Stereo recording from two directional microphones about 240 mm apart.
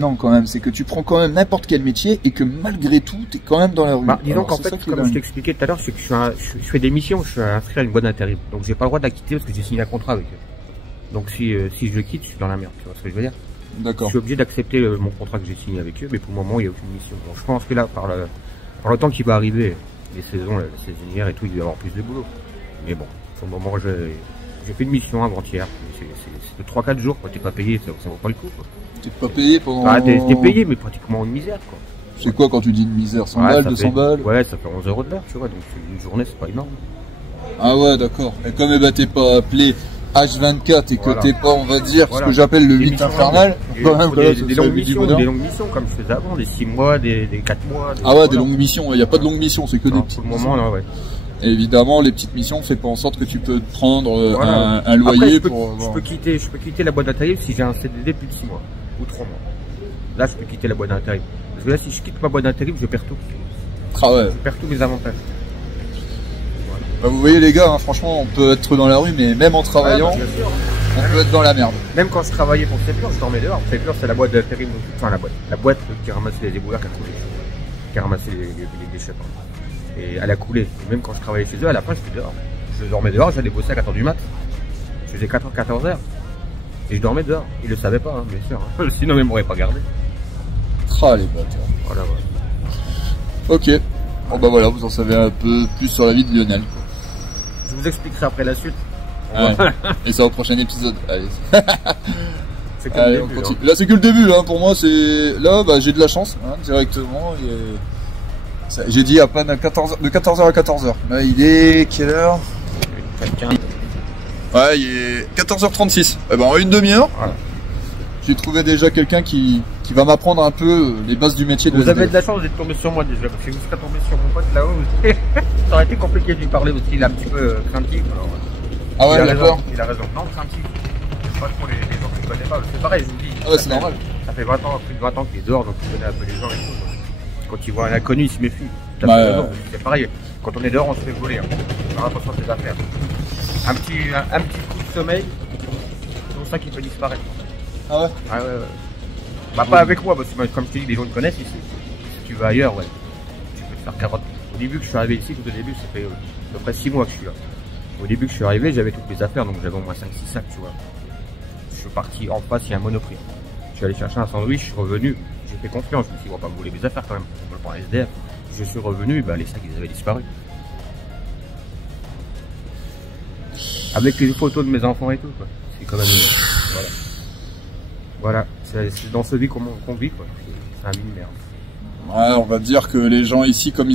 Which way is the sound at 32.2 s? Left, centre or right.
Right.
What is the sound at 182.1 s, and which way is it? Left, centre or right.
Speech, right.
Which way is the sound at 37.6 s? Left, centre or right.
Right.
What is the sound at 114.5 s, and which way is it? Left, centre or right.
Speech, centre.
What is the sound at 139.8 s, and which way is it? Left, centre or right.
A man's voice, centre.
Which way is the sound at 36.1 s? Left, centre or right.
Centre.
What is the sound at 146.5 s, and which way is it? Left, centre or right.
A man's voice, centre.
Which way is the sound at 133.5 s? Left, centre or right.
Centre.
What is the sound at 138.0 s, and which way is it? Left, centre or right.
A man's voice, centre.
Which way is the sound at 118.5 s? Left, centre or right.
Centre.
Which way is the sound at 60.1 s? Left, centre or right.
Centre.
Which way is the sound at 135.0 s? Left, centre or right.
Centre.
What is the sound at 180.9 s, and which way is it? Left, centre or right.
Speech, centre.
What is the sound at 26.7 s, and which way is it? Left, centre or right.
Speech, centre.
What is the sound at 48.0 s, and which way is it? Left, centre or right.
Speech, centre.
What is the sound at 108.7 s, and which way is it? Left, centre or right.
Speech, centre.